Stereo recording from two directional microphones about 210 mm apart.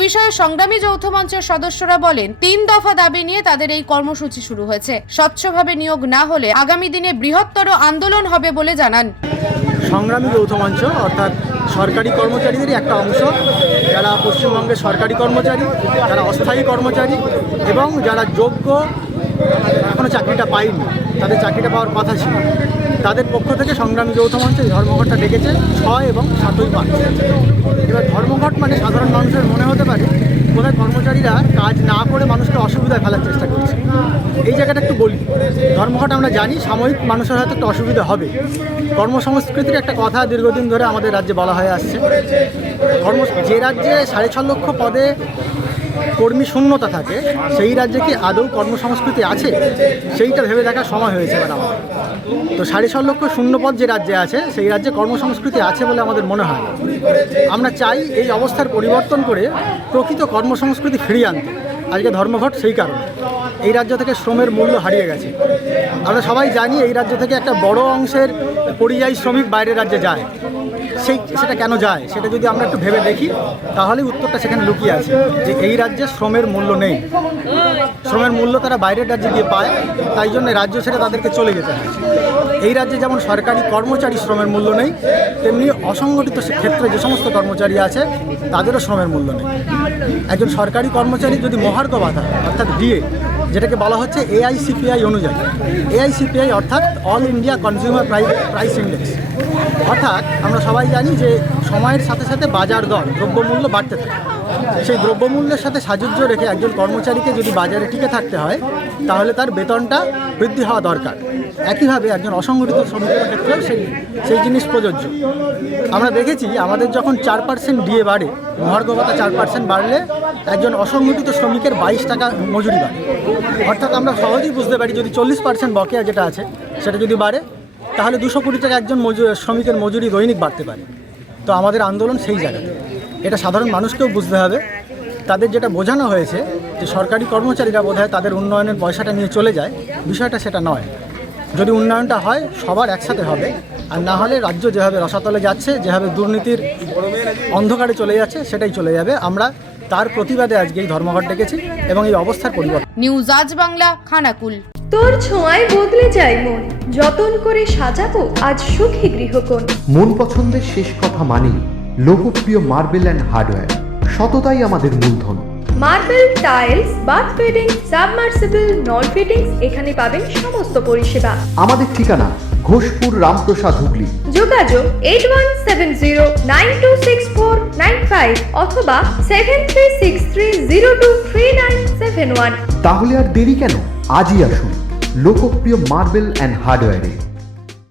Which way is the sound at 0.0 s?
20° left (ahead or behind).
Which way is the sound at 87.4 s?
Centre (ahead or behind).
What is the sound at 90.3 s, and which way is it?
Speech, centre (ahead or behind).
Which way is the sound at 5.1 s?
20° left (ahead or behind).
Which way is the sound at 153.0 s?
20° left (ahead or behind).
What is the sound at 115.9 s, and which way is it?
A man's voice, centre (ahead or behind).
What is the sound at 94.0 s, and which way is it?
A man's voice, centre (ahead or behind).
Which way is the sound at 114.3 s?
Centre (ahead or behind).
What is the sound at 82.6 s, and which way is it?
Speech, centre (ahead or behind).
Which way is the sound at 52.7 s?
Centre (ahead or behind).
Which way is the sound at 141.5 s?
Centre (ahead or behind).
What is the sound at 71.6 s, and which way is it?
Speech, centre (ahead or behind).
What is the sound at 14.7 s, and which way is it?
Speech, centre (ahead or behind).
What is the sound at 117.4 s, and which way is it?
Speech, centre (ahead or behind).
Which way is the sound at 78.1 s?
Centre (ahead or behind).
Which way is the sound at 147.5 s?
Centre (ahead or behind).